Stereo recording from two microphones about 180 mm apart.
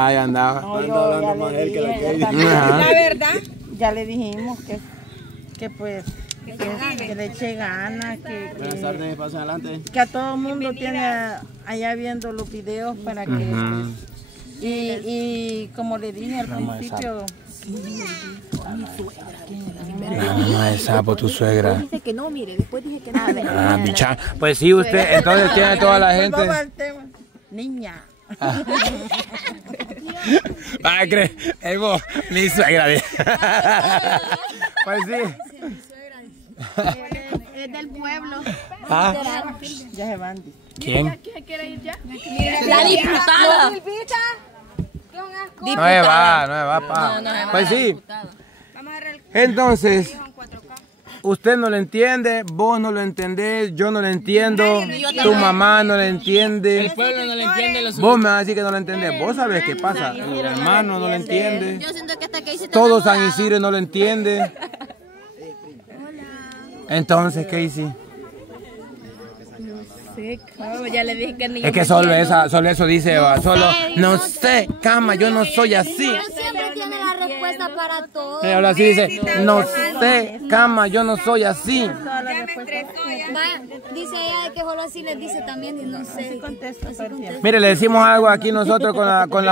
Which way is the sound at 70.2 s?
10° right (ahead or behind).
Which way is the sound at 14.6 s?
Centre (ahead or behind).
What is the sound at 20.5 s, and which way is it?
Speech, 80° right.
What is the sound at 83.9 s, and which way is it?
A woman's voice, 30° right (ahead or behind).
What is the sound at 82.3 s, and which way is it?
A woman's voice, 50° left (ahead or behind).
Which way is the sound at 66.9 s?
25° right (ahead or behind).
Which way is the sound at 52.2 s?
15° left (ahead or behind).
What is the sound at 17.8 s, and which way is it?
A child's voice, 80° right.